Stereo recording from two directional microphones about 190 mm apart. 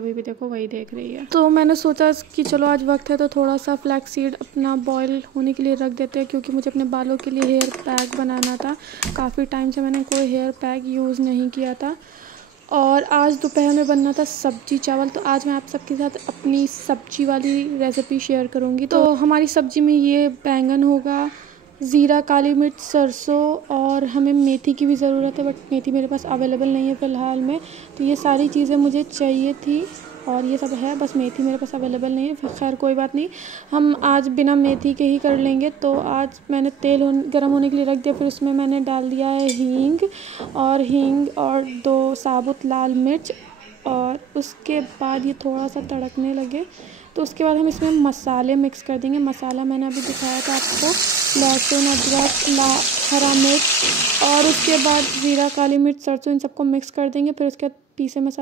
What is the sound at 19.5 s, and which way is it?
A woman's voice, 50° right (ahead or behind).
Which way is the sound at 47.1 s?
35° right (ahead or behind).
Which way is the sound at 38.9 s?
30° right (ahead or behind).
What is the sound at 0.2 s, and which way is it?
A woman's voice, 45° right (ahead or behind).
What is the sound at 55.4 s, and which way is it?
Speech, 40° right (ahead or behind).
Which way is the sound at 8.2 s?
55° right (ahead or behind).